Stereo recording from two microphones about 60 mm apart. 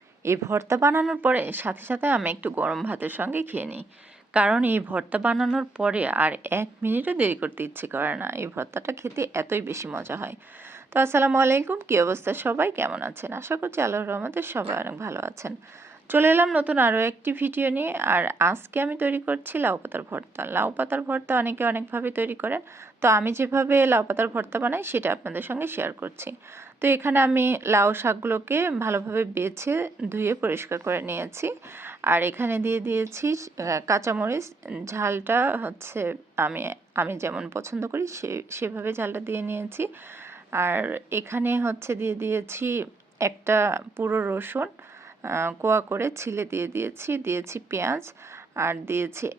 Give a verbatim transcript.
এই ভর্তা বানানোর পরে সাথে সাথে আমি একটু গরম ভাতের সঙ্গে খেয়ে নিই, কারণ এই ভর্তা বানানোর পরে আর এক মিনিটও দেরি করতে ইচ্ছে করে না। এই ভর্তাটা খেতে এতই বেশি মজা হয়। তো আসসালামু আলাইকুম, কী অবস্থা সবাই, কেমন আছেন? আশা করছি আল্লাহর রহমতে সবাই অনেক ভালো আছেন। চলে এলাম নতুন আরও একটি ভিডিও নিয়ে। আর আজকে আমি তৈরি করছি লাউ পাতার ভর্তা। লাউ পাতার ভর্তা অনেকে অনেকভাবে তৈরি করেন, তো আমি যেভাবে লাউ পাতার ভর্তা বানাই সেটা আপনাদের সঙ্গে শেয়ার করছি। তো এখানে আমি লাউ শাকগুলোকে ভালোভাবে বেছে ধুয়ে পরিষ্কার করে নিয়েছি। আর এখানে দিয়ে দিয়েছি কাঁচামরিচ। ঝালটা হচ্ছে আমি আমি যেমন পছন্দ করি সে সেভাবে ঝালটা দিয়ে নিয়েছি। আর এখানে হচ্ছে দিয়ে দিয়েছি একটা পুরো রসুন কোয়া করে ছিলে দিয়ে দিয়েছি, দিয়েছি পেঁয়াজ, আর দিয়েছি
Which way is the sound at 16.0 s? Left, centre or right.
Right.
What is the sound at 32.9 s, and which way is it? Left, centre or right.
Speech, right.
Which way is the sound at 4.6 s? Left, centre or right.
Right.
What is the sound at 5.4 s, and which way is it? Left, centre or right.
A woman's voice, centre.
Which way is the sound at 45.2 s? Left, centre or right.
Right.